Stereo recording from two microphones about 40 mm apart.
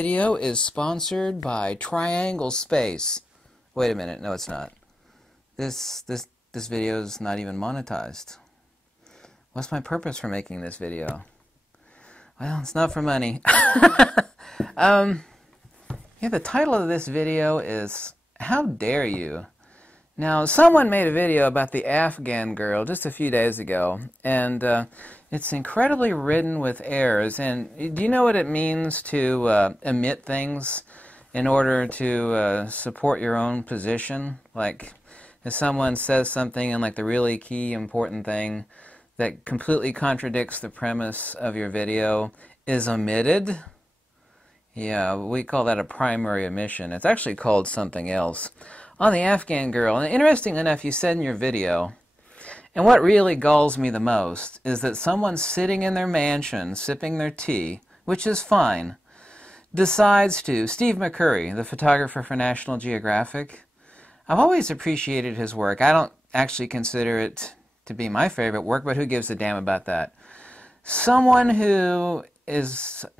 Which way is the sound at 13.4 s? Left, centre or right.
Left.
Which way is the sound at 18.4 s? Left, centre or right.
Left.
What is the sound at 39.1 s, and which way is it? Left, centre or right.
Speech, left.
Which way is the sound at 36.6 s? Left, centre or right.
Left.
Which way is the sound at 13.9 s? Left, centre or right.
Left.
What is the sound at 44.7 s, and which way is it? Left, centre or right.
Speech, left.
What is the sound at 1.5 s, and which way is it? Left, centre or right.
Speech, left.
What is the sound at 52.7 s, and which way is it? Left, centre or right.
Speech, left.